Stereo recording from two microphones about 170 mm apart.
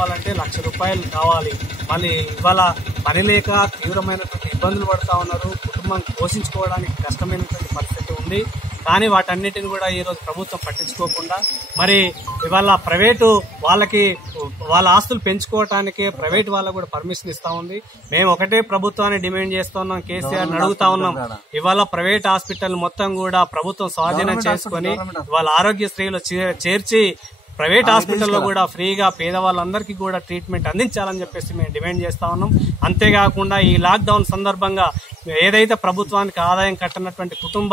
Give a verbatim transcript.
కావాలంటే లక్ష రూపాయలు కావాలి. మళ్ళీ ఇవాళ పని లేక తీవ్రమైనటువంటి ఇబ్బందులు పడుతూ ఉన్నారు. కుటుంబం పోషించుకోవడానికి కష్టమైనటువంటి పరిస్థితి ఉంది. కానీ వాటన్నిటిని కూడా ఈరోజు ప్రభుత్వం పట్టించుకోకుండా మరి ఇవాళ ప్రైవేటు వాళ్ళకి వాళ్ళ ఆస్తులు పెంచుకోవటానికి ప్రైవేట్ వాళ్ళకు కూడా పర్మిషన్ ఇస్తా ఉంది. మేము ఒకటే ప్రభుత్వాన్ని డిమాండ్ చేస్తా ఉన్నాం, కేసీఆర్ అడుగుతా ఉన్నాం. ఇవాళ ప్రైవేట్ హాస్పిటల్ మొత్తం కూడా ప్రభుత్వం స్వాధీనం చేసుకుని వాళ్ళ ఆరోగ్యశ్రీలో చేర్చి ప్రైవేట్ హాస్పిటల్లో కూడా ఫ్రీగా పేదవాళ్ళందరికీ కూడా ట్రీట్మెంట్ అందించాలని చెప్పేసి మేము డిమాండ్ చేస్తా ఉన్నాం. అంతేకాకుండా ఈ లాక్డౌన్ సందర్భంగా ఏదైతే ప్రభుత్వానికి ఆదాయం కట్టినటువంటి కుటుంబ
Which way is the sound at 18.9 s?
10° right (ahead or behind).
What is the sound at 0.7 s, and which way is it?
A man's voice, 10° left (ahead or behind).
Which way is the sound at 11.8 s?
10° right (ahead or behind).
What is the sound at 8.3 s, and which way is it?
Speech, 5° left (ahead or behind).